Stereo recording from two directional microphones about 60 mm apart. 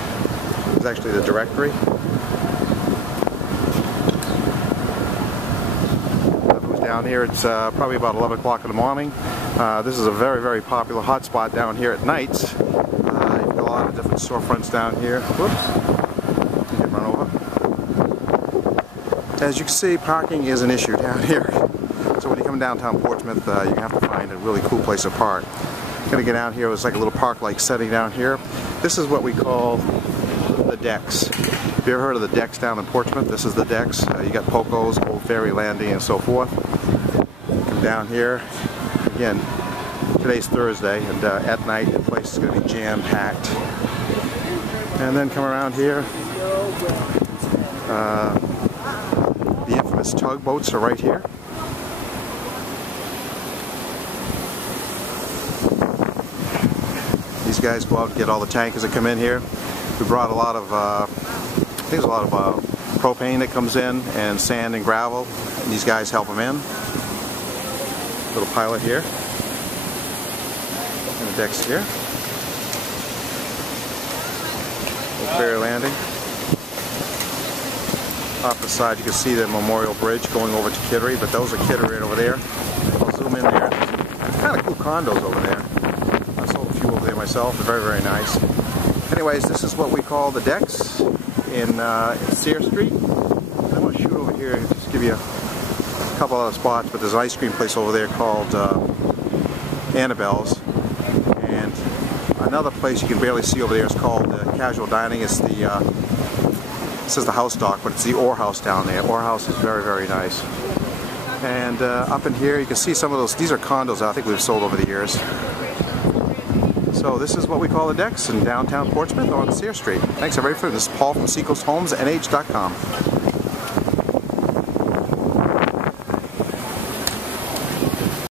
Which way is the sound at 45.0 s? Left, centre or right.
Centre.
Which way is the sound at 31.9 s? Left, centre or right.
Centre.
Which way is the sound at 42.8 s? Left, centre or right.
Centre.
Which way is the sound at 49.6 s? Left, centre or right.
Centre.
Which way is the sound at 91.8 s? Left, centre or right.
Centre.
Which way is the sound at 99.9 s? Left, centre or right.
Centre.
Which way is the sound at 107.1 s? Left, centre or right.
Centre.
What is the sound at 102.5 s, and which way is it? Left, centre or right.
Speech, centre.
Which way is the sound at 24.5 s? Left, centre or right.
Centre.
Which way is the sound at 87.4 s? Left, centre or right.
Centre.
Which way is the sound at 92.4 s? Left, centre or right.
Left.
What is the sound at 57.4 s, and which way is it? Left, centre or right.
Speech, centre.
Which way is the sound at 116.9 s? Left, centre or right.
Centre.